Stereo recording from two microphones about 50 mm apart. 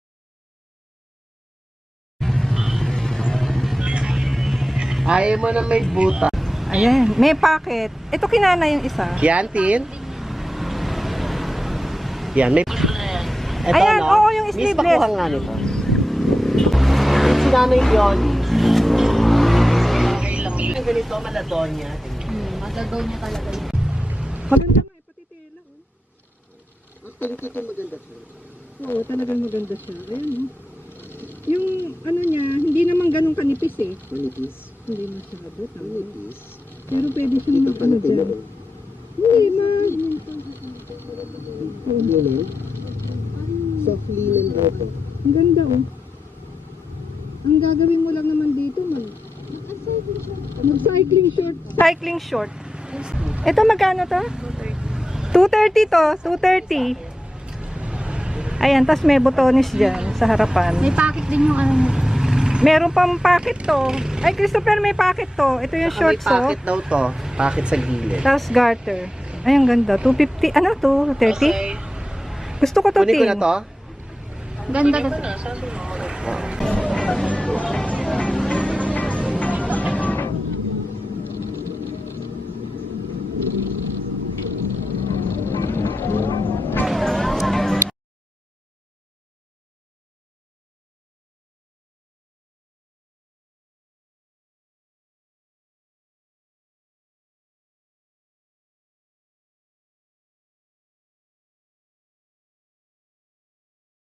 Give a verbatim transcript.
Ayaw mo na may buta. Ayan, may packet. Ito kinana yung isa. Yan, Tin. Yan, may... Ito, ayan, no? Oo, yung sleeveless. Miss, pakuha nga nito. Yung sinanay yun. Ang ganito, Maladonia. Hmm, Maladonia talaga yun. Maganda nga, eh, pati tela. Oh. At talaga ito maganda siya. Oo, talagang maganda siya. Ayan, oh. Yung ano niya, hindi naman ganun kanipis eh. Kanipis? Hindi masyado. Kanipis? Pero pwede siyang ano dyan. Hindi, ma. Ang linen? Soft linen daw ito. Ang ganda oh. Ang gagawin mo lang naman dito, mag... Mag-cycling short. Cycling short. Ito magkano to? two thirty to. two thirty. Ayan, tas may botones dyan sa harapan. May packet din yung ano. Meron pang packet to. Ay, Christopher, may packet to. Ito yung shorts, oh. May packet daw to. Packet sa gilid. Tapos garter. Ay, ang ganda. two fifty. Ano to? thirty? Okay. Gusto ko to, Kunin ko na to? Ganda to.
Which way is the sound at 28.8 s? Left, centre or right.
Left.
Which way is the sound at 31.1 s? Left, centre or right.
Left.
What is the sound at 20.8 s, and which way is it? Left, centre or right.
Speech, centre.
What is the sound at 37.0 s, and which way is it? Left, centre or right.
Speech, left.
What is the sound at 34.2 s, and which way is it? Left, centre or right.
Speech, left.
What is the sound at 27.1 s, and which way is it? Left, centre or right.
Speech, left.